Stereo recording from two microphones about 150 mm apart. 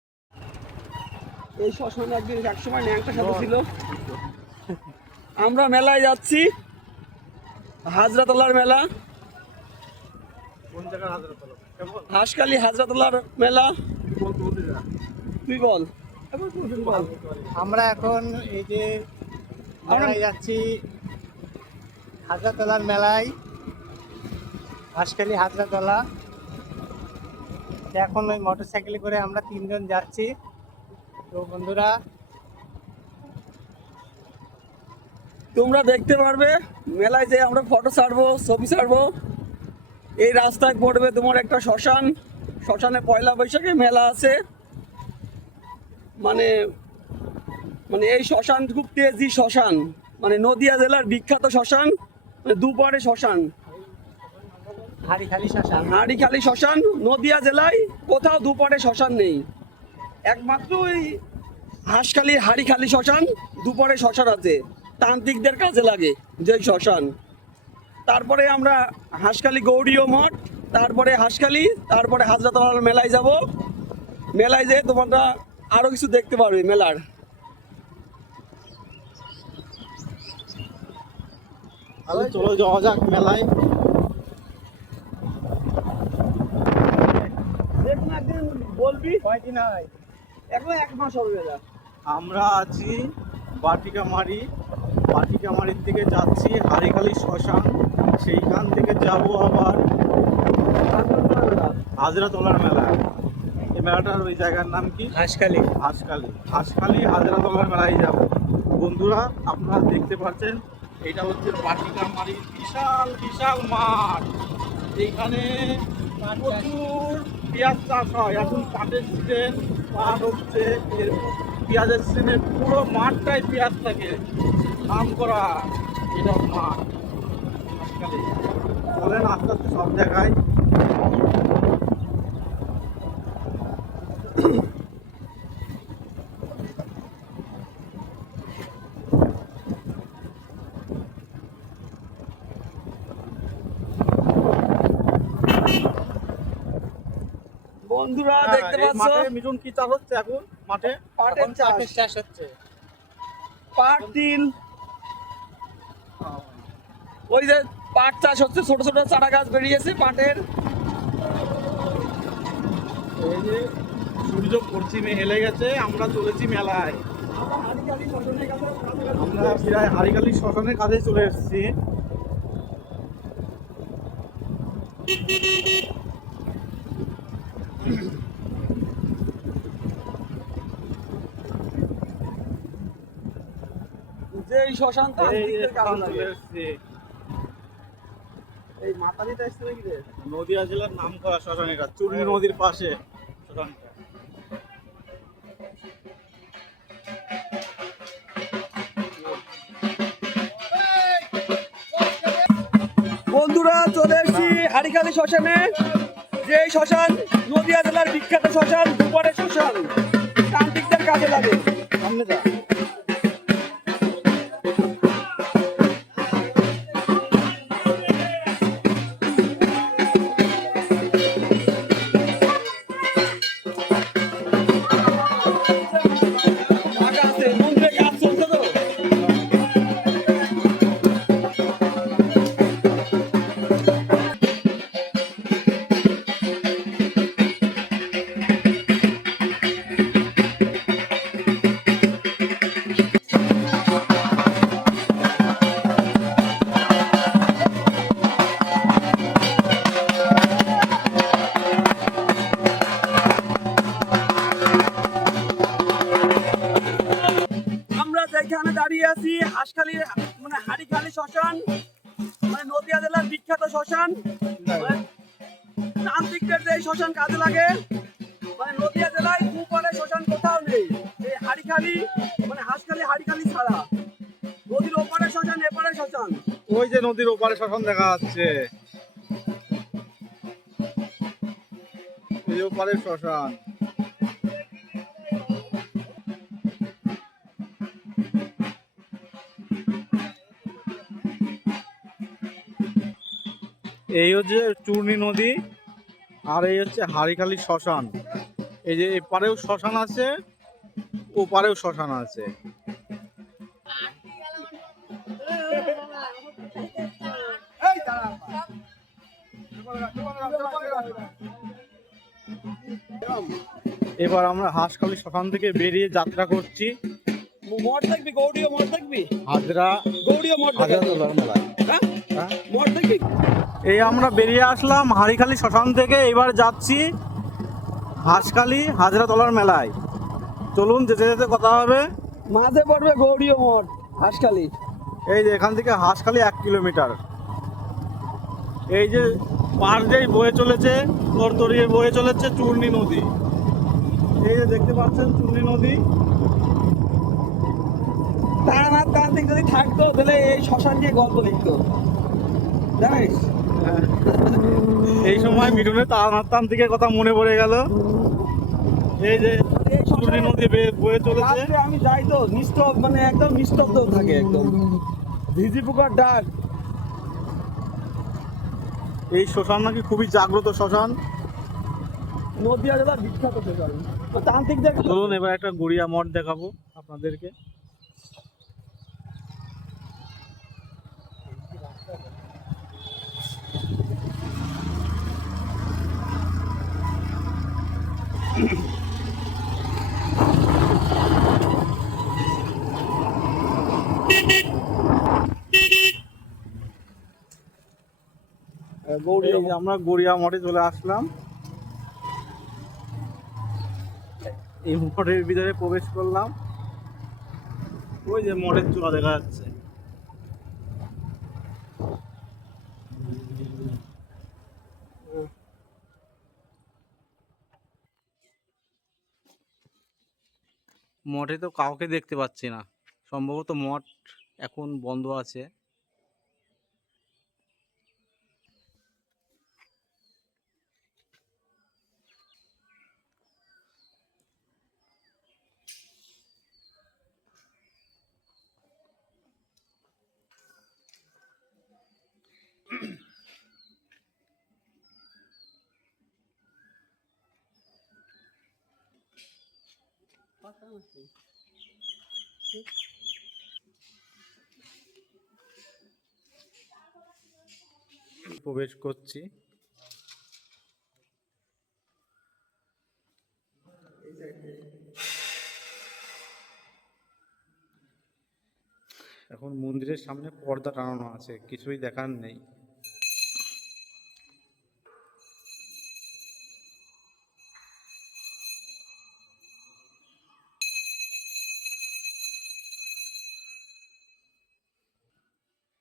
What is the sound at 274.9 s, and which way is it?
Music, 10° right (ahead or behind).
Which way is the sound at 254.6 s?
20° left (ahead or behind).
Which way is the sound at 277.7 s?
Centre (ahead or behind).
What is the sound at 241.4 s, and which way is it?
Music, 90° right.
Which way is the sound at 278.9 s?
45° left (ahead or behind).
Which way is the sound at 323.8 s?
15° left (ahead or behind).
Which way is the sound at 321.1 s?
30° right (ahead or behind).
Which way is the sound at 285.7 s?
45° left (ahead or behind).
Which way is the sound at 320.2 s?
60° left (ahead or behind).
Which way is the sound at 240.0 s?
60° right (ahead or behind).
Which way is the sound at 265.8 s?
65° left (ahead or behind).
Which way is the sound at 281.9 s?
50° left (ahead or behind).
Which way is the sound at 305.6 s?
35° right (ahead or behind).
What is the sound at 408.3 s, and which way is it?
Speech, 5° right (ahead or behind).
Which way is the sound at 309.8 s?
10° right (ahead or behind).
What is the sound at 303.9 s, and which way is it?
Music, 45° right (ahead or behind).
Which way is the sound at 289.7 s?
10° right (ahead or behind).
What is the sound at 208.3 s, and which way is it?
Music, centre (ahead or behind).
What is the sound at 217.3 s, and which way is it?
Music, 35° right (ahead or behind).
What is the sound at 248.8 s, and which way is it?
Music, 15° right (ahead or behind).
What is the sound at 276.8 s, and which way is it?
Speech, 5° left (ahead or behind).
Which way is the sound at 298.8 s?
10° left (ahead or behind).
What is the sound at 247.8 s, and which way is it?
Music, 35° right (ahead or behind).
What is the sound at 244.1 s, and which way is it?
Music, 5° left (ahead or behind).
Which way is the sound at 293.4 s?
40° left (ahead or behind).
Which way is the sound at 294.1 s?
15° left (ahead or behind).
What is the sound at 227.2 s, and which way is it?
Music, 65° right (ahead or behind).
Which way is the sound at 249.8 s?
5° left (ahead or behind).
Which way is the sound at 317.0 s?
90° left.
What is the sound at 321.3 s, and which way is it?
Speech, 45° left (ahead or behind).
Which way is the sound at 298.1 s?
75° left (ahead or behind).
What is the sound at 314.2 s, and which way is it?
Speech, 15° left (ahead or behind).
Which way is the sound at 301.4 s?
5° left (ahead or behind).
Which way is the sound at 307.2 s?
35° right (ahead or behind).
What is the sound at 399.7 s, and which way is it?
Speech, 15° left (ahead or behind).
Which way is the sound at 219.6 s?
90° right.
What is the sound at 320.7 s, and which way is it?
Speech, 20° right (ahead or behind).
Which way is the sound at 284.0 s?
60° left (ahead or behind).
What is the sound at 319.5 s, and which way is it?
A man's voice, centre (ahead or behind).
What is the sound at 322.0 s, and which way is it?
Music, 50° left (ahead or behind).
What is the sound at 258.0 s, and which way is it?
Music, 10° right (ahead or behind).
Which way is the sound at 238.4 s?
90° right.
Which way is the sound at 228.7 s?
50° left (ahead or behind).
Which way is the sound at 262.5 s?
Centre (ahead or behind).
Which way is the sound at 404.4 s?
20° left (ahead or behind).